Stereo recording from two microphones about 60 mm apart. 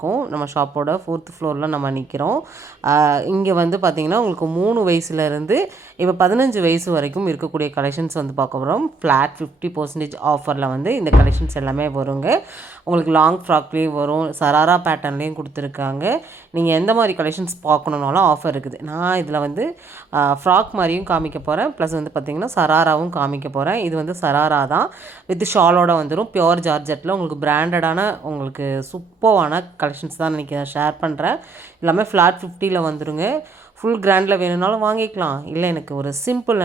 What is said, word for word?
இருக்கும். நம்ம ஷாப்போட ஃபோர்த் ஃப்ளோரில் நம்ம நிற்கிறோம். இங்கே வந்து பார்த்திங்கன்னா உங்களுக்கு மூணு வயசுலேருந்து இப்போ பதினஞ்சு வயசு வரைக்கும் இருக்கக்கூடிய கலெக்ஷன்ஸ் வந்து பார்க்க போகிறோம். ஃப்ளாட் ஃபிஃப்டி பர்சன்டேஜ் ஆஃபரில் வந்து இந்த கலெக்ஷன்ஸ் எல்லாமே வருங்க. உங்களுக்கு லாங் ஃப்ராக்லேயும் வரும், சராரா பேட்டர்ன்லேயும் கொடுத்துருக்காங்க. நீங்கள் எந்த மாதிரி கலெக்ஷன்ஸ் பார்க்கணுன்னாலும் ஆஃபர் இருக்குது. நான் இதில் வந்து ஃப்ராக் மாதிரியும் காமிக்க போகிறேன், ப்ளஸ் வந்து பார்த்திங்கன்னா சராராவும் காமிக்க போகிறேன். இது வந்து சராரா தான், வித் ஷாலோட வந்துடும். பியோர் ஜார்ஜெட்டில் உங்களுக்கு பிராண்டடான உங்களுக்கு சூப்பரான கலெக்ஷன்ஸ் தான் இன்றைக்கி நான் ஷேர் பண்ணுறேன். எல்லாமே ஃப்ளாட் ஃபிஃப்டியில் வந்துடுங்க. ஃபுல் கிராண்டில் வேணும்னாலும் வாங்கிக்கலாம், இல்லை எனக்கு ஒரு சிம்பிள்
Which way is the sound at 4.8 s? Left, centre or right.
Right.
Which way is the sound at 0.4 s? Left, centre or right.
Right.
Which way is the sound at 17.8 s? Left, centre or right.
Right.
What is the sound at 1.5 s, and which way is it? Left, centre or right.
Speech, right.